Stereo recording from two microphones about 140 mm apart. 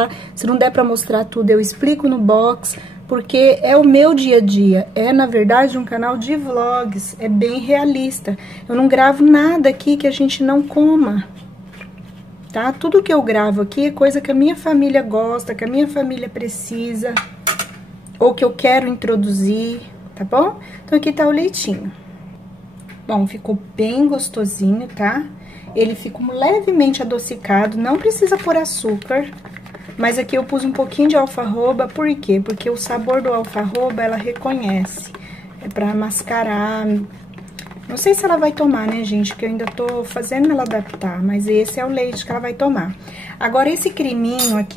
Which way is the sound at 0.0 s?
40° right (ahead or behind).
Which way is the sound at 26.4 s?
25° left (ahead or behind).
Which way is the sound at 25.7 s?
15° left (ahead or behind).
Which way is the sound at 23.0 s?
Centre (ahead or behind).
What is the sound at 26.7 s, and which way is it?
A woman's voice, 15° left (ahead or behind).